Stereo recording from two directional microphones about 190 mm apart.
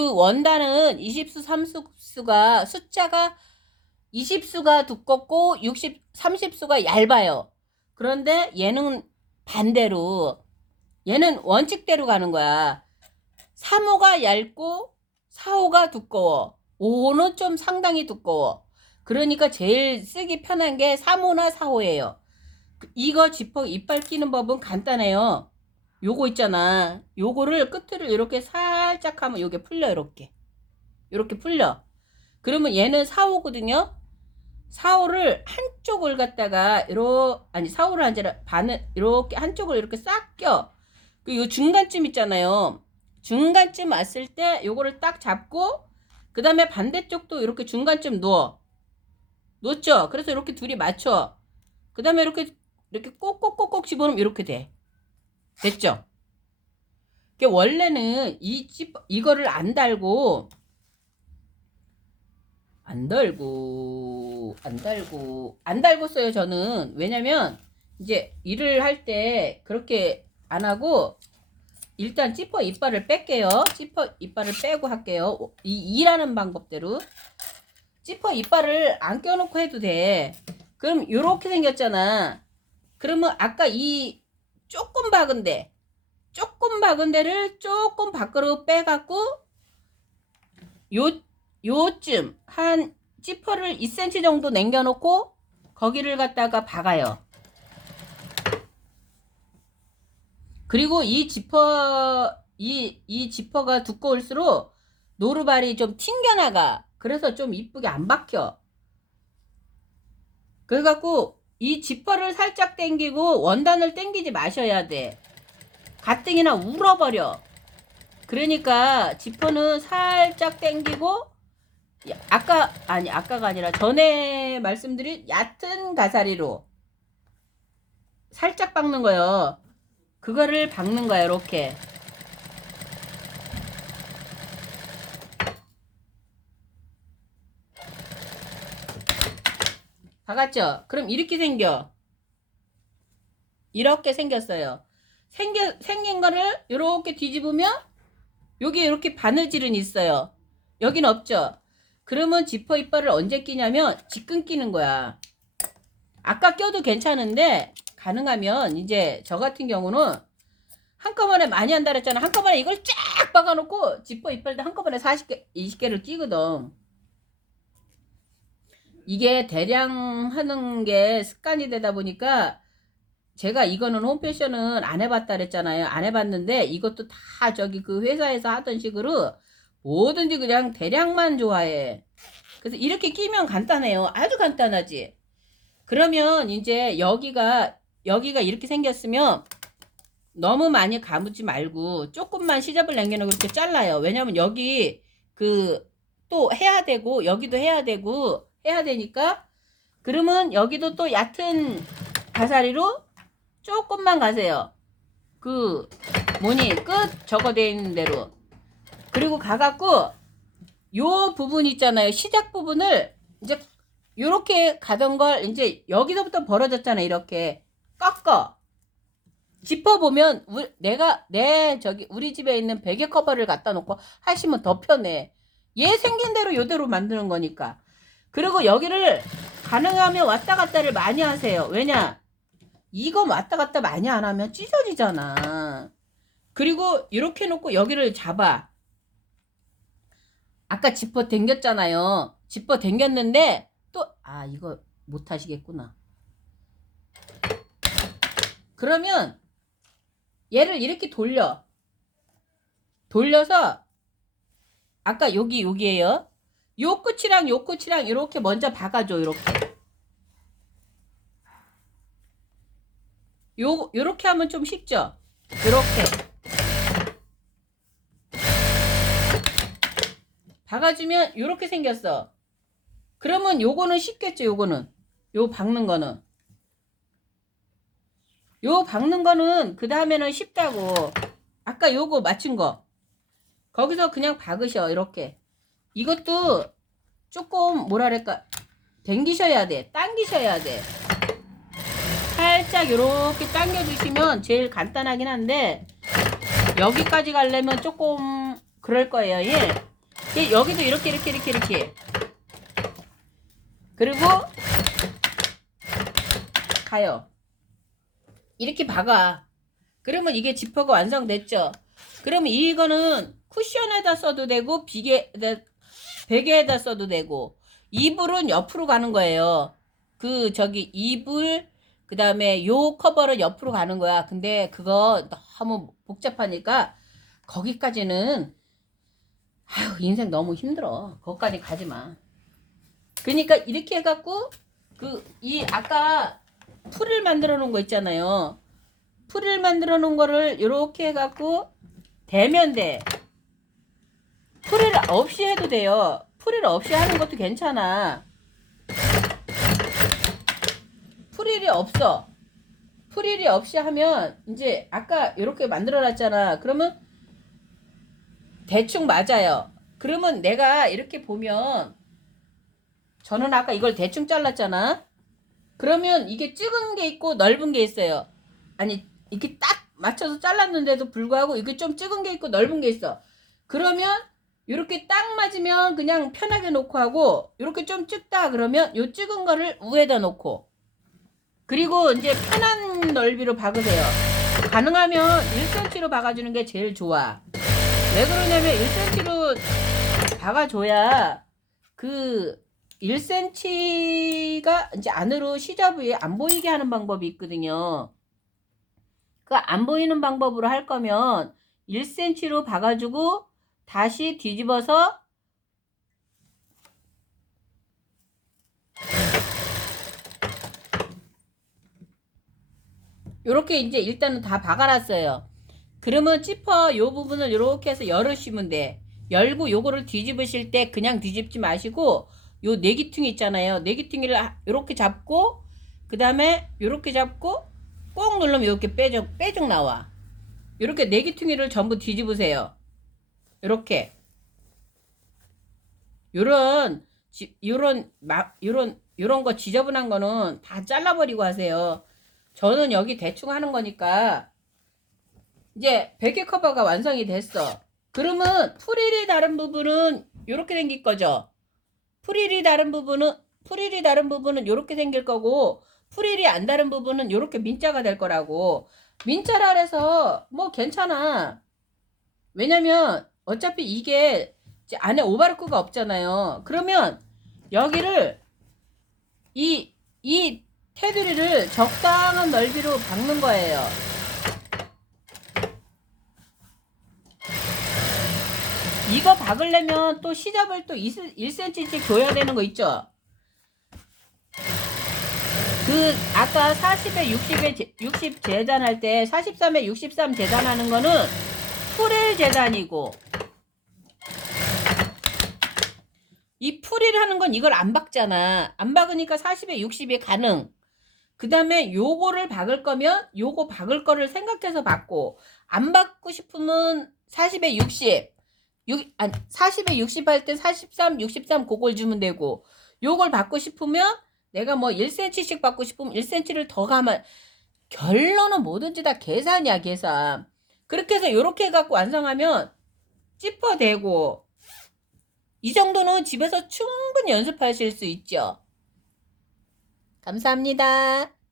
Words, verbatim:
원단은 이십수, 삼십수가 숫자가 이십수가 두껍고 육십, 삼십수가 얇아요. 그런데 얘는 반대로 얘는 원칙대로 가는 거야. 삼호가 얇고 사호가 두꺼워. 오호는 좀 상당히 두꺼워. 그러니까 제일 쓰기 편한 게 삼호나 사호예요. 이거 지퍼 이빨 끼는 법은 간단해요. 요거 있잖아. 요거를 끝을 이렇게 살짝 하면 요게 풀려. 이렇게 이렇게 풀려. 그러면 얘는 사호거든요. 사호를 한쪽을 갖다가 이렇게 아니 사호를 아니라 반을 이렇게 한쪽을 이렇게 싹 껴. 그 중간쯤 있잖아요. 중간쯤 왔을 때 요거를 딱 잡고 그 다음에 반대쪽도 이렇게 중간쯤 놓어. 놓죠. 그래서 이렇게 둘이 맞춰. 그 다음에 이렇게 이렇게 꼭꼭꼭꼭 집어넣으면 이렇게 돼. 됐죠? 원래는 이 집 이거를 안 달고 안 달고 안 달고 안 달고 써요. 저는. 왜냐면 이제 일을 할 때 그렇게 안 하고 일단 지퍼 이빨을 뺄게요. 지퍼 이빨을 빼고 할게요. 이 일하는 방법대로. 지퍼 이빨을 안 껴놓고 해도 돼. 그럼 요렇게 생겼잖아. 그러면 아까 이 조금 박은 데 조금 박은 데를 조금 밖으로 빼갖고 요 요쯤 한 지퍼를 이 센티미터 정도 남겨놓고 거기를 갖다가 박아요. 그리고 이 지퍼 이, 이 지퍼가 두꺼울수록 노루발이 좀 튕겨나가. 그래서 좀 이쁘게 안 박혀. 그래갖고 이 지퍼를 살짝 당기고 원단을 당기지 마셔야 돼. 가뜩이나 울어버려. 그러니까 지퍼는 살짝 당기고 아까 아니 아까가 아니라 전에 말씀드린 얕은 가사리로 살짝 박는 거예요. 그거를 박는 거야. 이렇게. 박았죠? 그럼 이렇게 생겨. 이렇게 생겼어요. 생겨, 생긴 거를 이렇게 뒤집으면 여기 이렇게 바느질은 있어요. 여긴 없죠? 그러면 지퍼 이빨을 언제 끼냐면 지금 끼는 거야. 아까 껴도 괜찮은데 가능하면 이제 저 같은 경우는 한꺼번에 많이 한다 그랬잖아. 한꺼번에 이걸 쫙 박아놓고 지퍼 이빨도 한꺼번에 사십 개, 이십 개를 끼거든. 이게 대량 하는 게 습관이 되다 보니까 제가 이거는 홈패션은 안 해봤다 그랬잖아요. 안 해봤는데 이것도 다 저기 그 회사에서 하던 식으로 뭐든지 그냥 대량만 좋아해. 그래서 이렇게 끼면 간단해요. 아주 간단하지. 그러면 이제 여기가 여기가 이렇게 생겼으면 너무 많이 감지 말고 조금만 시접을 남겨놓고 이렇게 잘라요. 왜냐면 여기 그 또 해야 되고 여기도 해야 되고 해야 되니까. 그러면 여기도 또 얕은 가사리로 조금만 가세요. 그 뭐니 끝 적어져 있는 대로. 그리고 가갖고 요 부분 있잖아요. 시작 부분을 이제 요렇게 가던 걸 이제 여기서부터 벌어졌잖아요. 이렇게 꺾어. 지퍼 보면 우리, 내가 내 저기 우리 집에 있는 베개 커버를 갖다 놓고 하시면 더 편해. 얘 생긴 대로 요대로 만드는 거니까. 그리고 여기를 가능하면 왔다 갔다를 많이 하세요. 왜냐? 이거 왔다 갔다 많이 안 하면 찢어지잖아. 그리고 이렇게 놓고 여기를 잡아. 아까 지퍼 당겼잖아요. 지퍼 당겼는데 또 아 이거 못 하시겠구나. 그러면 얘를 이렇게 돌려. 돌려서 아까 여기 여기에요. 요 끝이랑 요 끝이랑 이렇게 먼저 박아줘. 이렇게. 요 요렇게 하면 좀 쉽죠. 이렇게 박아주면 요렇게 생겼어. 그러면 요거는 쉽겠죠. 요거는 요 박는 거는 요 박는 거는 그 다음에는 쉽다고. 아까 요거 맞춘 거 거기서 그냥 박으셔. 이렇게. 이것도 조금 뭐랄까 당기셔야 돼. 당기셔야 돼. 살짝 이렇게 당겨 주시면 제일 간단하긴 한데 여기까지 가려면 조금 그럴 거예요. 예. 여기도 이렇게 이렇게 이렇게 이렇게. 그리고 가요. 이렇게 박아. 그러면 이게 지퍼가 완성됐죠. 그러면 이거는 쿠션에다 써도 되고 비계, 베개에다 써도 되고. 이불은 옆으로 가는 거예요. 그 저기 이불 그 다음에 요 커버는 옆으로 가는 거야. 근데 그거 너무 복잡하니까 거기까지는 아유 인생 너무 힘들어. 거기까지 가지마. 그러니까 이렇게 해갖고 그 이 아까 풀을 만들어 놓은 거 있잖아요. 풀을 만들어 놓은 거를 이렇게 해갖고 대면 돼. 풀을 없이 해도 돼요. 풀을 없이 하는 것도 괜찮아. 풀일이 없어. 풀일이 없이 하면 이제 아까 이렇게 만들어 놨잖아. 그러면 대충 맞아요. 그러면 내가 이렇게 보면 저는 아까 이걸 대충 잘랐잖아. 그러면 이게 작은 게 있고 넓은 게 있어요. 아니 이렇게 딱 맞춰서 잘랐는데도 불구하고 이게 좀 작은 게 있고 넓은 게 있어. 그러면 이렇게 딱 맞으면 그냥 편하게 놓고 하고 이렇게 좀 찍다 그러면 요 찍은 거를 위에다 놓고 그리고 이제 편한 넓이로 박으세요. 가능하면 일 센티미터로 박아주는 게 제일 좋아. 왜 그러냐면 일 센티미터로 박아줘야 그 일 센티미터가 이제 안으로 시접 위에 안 보이게 하는 방법이 있거든요. 그 안 보이는 방법으로 할 거면 일 센티미터로 박아주고 다시 뒤집어서 요렇게 이제 일단은 다 박아놨어요. 그러면 지퍼 요 부분을 요렇게 해서 열으시면 돼. 열고 요거를 뒤집으실 때 그냥 뒤집지 마시고 요 내기퉁이 있잖아요. 내기퉁이를 요렇게 잡고 그 다음에 요렇게 잡고 꼭 누르면 이렇게 빼쭉 빼쭉 나와. 요렇게 내기퉁이를 전부 뒤집으세요. 요렇게 요런 지, 요런 막 요런 요런 거 지저분한 거는 다 잘라버리고 하세요. 저는 여기 대충 하는 거니까. 이제 베개 커버가 완성이 됐어. 그러면 프릴이 다른 부분은 요렇게 생길 거죠. 프릴이 다른 부분은 프릴이 다른 부분은 요렇게 생길 거고 프릴이 안 다른 부분은 요렇게 민자가 될 거라고. 민자라 해서 뭐 괜찮아. 왜냐면 어차피 이게 안에 오바르크가 없잖아요. 그러면 여기를 이, 이 테두리를 적당한 넓이로 박는 거예요. 이거 박으려면 또 시접을 또 일 센티미터씩 줘야 되는 거 있죠. 그 아까 사십에 육십에 육십 재단할 때 사십삼에 육십삼 재단하는 거는 프릴 재단이고 이 프릴 하는 건 이걸 안 박잖아. 안 박으니까 사십에 육십이 가능. 그 다음에 요거를 박을 거면 요거 박을 거를 생각해서 박고 안 박고 싶으면 사십에 육십 육, 아니, 사십에 육십 할 때 사십삼, 육십삼 그걸 주면 되고 요걸 받고 싶으면 내가 뭐 일 센티미터씩 받고 싶으면 일 센티미터를 더 가면 결론은 뭐든지 다 계산이야 계산. 그렇게 해서 요렇게 해갖고 완성하면 찌퍼대고 이 정도는 집에서 충분히 연습하실 수 있죠. 감사합니다.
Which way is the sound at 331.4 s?
5° right (ahead or behind).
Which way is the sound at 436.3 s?
30° right (ahead or behind).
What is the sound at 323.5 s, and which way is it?
Speech, 25° right (ahead or behind).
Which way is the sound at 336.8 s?
25° right (ahead or behind).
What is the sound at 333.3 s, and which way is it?
Speech, 10° right (ahead or behind).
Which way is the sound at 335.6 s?
10° left (ahead or behind).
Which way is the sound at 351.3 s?
20° right (ahead or behind).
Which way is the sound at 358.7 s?
30° right (ahead or behind).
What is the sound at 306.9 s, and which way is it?
Speech, 20° right (ahead or behind).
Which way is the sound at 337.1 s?
40° right (ahead or behind).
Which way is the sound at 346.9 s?
5° right (ahead or behind).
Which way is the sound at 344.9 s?
5° right (ahead or behind).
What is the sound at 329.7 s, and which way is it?
Speech, 25° right (ahead or behind).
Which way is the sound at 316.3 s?
30° right (ahead or behind).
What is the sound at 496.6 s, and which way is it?
A woman's voice, 35° right (ahead or behind).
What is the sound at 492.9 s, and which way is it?
Speech, 10° right (ahead or behind).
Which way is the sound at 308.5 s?
25° right (ahead or behind).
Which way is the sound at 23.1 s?
25° right (ahead or behind).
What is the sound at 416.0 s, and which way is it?
Speech, 35° right (ahead or behind).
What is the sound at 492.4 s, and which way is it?
Speech, 10° left (ahead or behind).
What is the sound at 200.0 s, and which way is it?
Speech, 10° right (ahead or behind).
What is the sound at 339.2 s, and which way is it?
Speech, 20° right (ahead or behind).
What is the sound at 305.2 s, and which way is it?
Typewriter, 20° left (ahead or behind).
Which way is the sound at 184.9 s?
40° right (ahead or behind).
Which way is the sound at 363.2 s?
20° right (ahead or behind).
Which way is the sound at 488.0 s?
10° right (ahead or behind).